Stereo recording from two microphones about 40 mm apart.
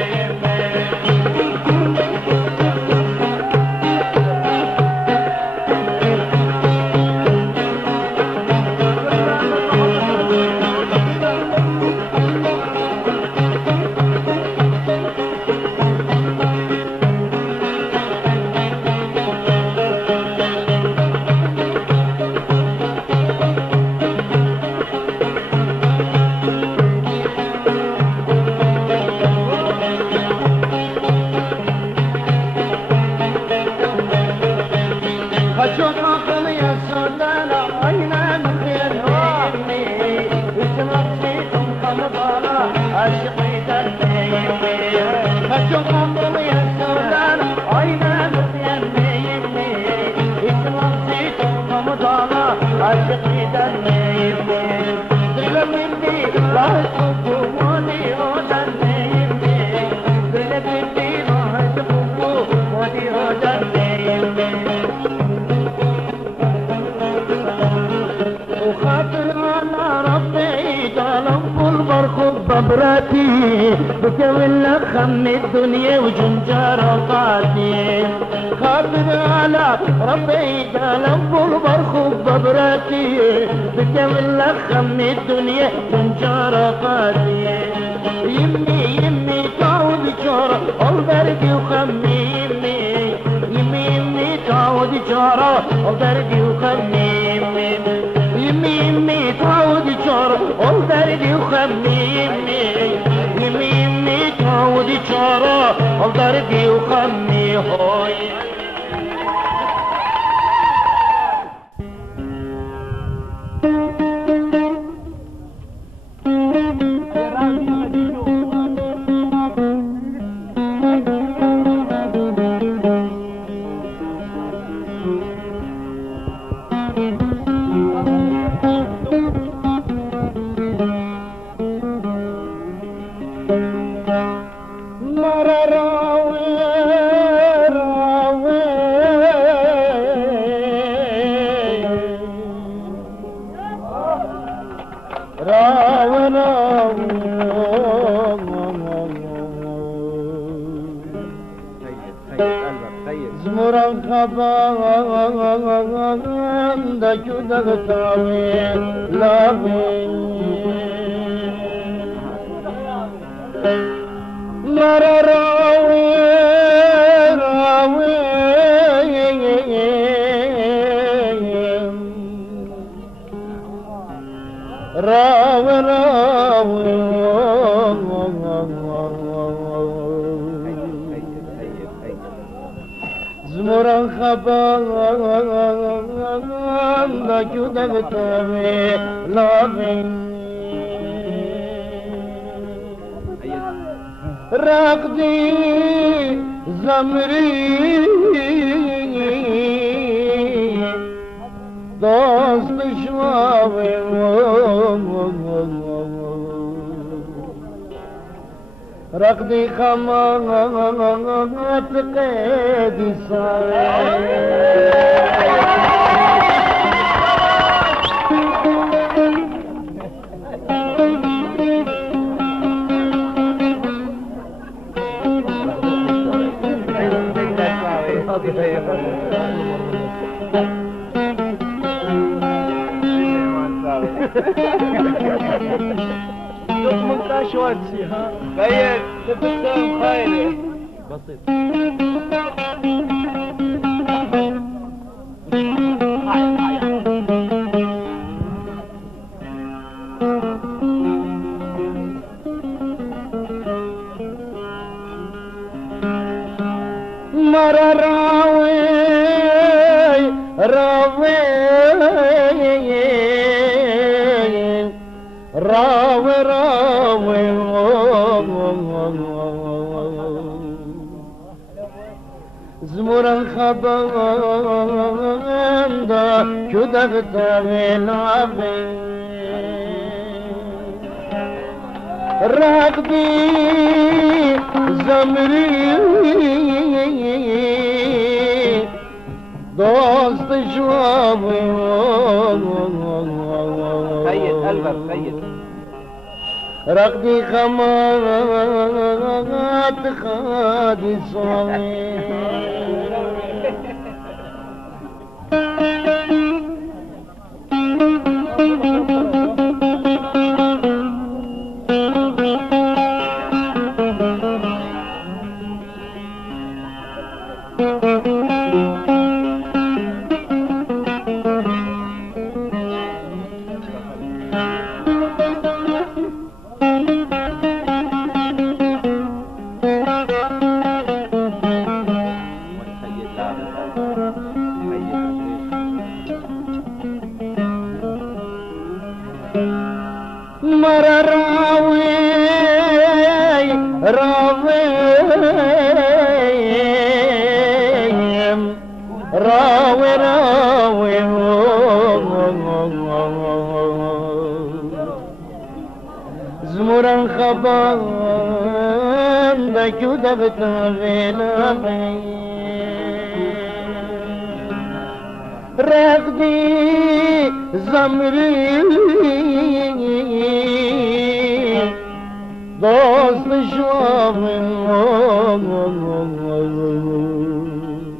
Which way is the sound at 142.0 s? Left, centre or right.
Right.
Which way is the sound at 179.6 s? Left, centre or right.
Centre.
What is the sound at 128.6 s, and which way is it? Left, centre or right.
Music, right.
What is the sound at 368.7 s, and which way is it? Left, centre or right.
Music, centre.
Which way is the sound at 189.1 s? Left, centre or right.
Right.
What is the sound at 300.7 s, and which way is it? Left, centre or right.
A man's voice, centre.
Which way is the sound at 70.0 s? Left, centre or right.
Right.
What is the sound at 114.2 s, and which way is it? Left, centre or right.
Music, centre.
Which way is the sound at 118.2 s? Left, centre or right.
Right.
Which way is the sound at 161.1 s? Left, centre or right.
Centre.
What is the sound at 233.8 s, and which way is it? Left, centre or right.
Music, right.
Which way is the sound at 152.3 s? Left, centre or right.
Right.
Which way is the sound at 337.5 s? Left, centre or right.
Centre.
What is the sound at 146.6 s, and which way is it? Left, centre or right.
Music, right.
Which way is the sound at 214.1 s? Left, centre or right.
Right.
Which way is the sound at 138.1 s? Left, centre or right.
Right.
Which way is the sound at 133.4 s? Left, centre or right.
Right.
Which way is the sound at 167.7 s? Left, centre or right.
Right.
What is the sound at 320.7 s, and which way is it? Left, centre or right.
Music, centre.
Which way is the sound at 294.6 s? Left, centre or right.
Right.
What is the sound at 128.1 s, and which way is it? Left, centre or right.
Sitar, right.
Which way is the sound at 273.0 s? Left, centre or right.
Centre.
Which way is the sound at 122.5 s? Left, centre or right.
Right.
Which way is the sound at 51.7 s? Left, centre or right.
Right.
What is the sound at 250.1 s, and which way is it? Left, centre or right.
Music, centre.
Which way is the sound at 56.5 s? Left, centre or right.
Right.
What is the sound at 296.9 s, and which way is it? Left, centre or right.
Music, right.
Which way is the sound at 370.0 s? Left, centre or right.
Right.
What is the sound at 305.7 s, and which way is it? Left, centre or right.
Music, centre.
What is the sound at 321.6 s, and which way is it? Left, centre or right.
Music, right.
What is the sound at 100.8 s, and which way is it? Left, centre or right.
Music, right.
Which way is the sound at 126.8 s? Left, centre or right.
Right.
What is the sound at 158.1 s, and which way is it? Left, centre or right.
Music, centre.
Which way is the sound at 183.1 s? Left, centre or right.
Right.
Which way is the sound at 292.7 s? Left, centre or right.
Right.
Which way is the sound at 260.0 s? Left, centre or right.
Centre.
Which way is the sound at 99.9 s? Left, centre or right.
Right.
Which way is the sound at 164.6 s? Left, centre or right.
Right.